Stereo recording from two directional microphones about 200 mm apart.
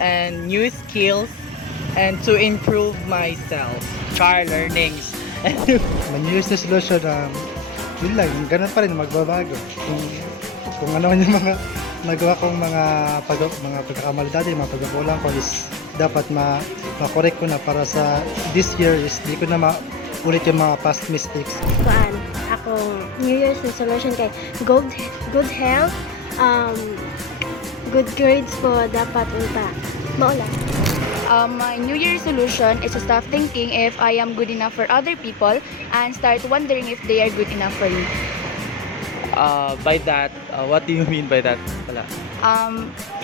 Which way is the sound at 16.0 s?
50° left (ahead or behind).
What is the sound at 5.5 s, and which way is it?
Speech, 45° left (ahead or behind).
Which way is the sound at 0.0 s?
50° left (ahead or behind).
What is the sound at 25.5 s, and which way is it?
Speech, 45° left (ahead or behind).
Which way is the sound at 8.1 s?
50° left (ahead or behind).